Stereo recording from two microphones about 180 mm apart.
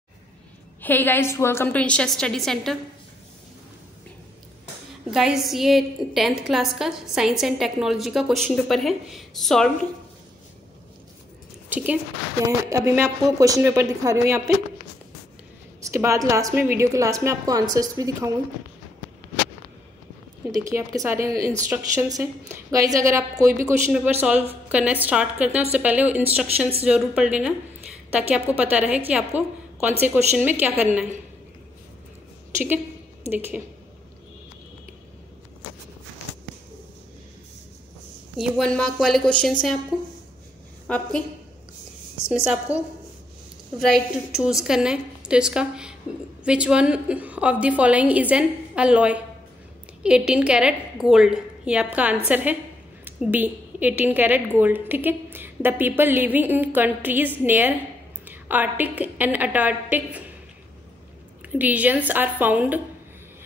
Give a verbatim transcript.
Hey guys, welcome to Insha study centre. Guys, ये tenth class का science and technology का question paper है, solved. ठीक है, अभी मैं आपको क्वेश्चन पेपर दिखा रही हूँ यहाँ पे। इसके बाद लास्ट में, वीडियो के लास्ट में आपको आंसर्स भी दिखाऊंगी। ये देखिए आपके सारे इंस्ट्रक्शंस हैं। गाइस, अगर आप कोई भी क्वेश्चन पेपर सॉल्व करना स्टार्ट करते हैं उससे पहले इंस्ट्रक्शंस जरूर पढ़ लेना, ताकि आपको पता रहे कि आपको कौन से क्वेश्चन में क्या करना है। ठीक है, देखिए ये वन मार्क वाले क्वेश्चंस हैं आपको आपके इसमें से आपको राइट चूज करना है। तो इसका which one of the following is an alloy eighteen carat gold, ये आपका आंसर है बी, एटीन कैरेट गोल्ड। ठीक है, the people living in countries near Arctic and Antarctic regions are found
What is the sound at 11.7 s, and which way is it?
A woman's voice, 10° right (ahead or behind).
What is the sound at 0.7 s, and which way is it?
A woman's voice, 10° left (ahead or behind).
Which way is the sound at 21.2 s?
15° right (ahead or behind).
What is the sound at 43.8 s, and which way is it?
A woman's voice, centre (ahead or behind).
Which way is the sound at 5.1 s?
Centre (ahead or behind).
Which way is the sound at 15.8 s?
15° right (ahead or behind).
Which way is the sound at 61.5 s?
10° right (ahead or behind).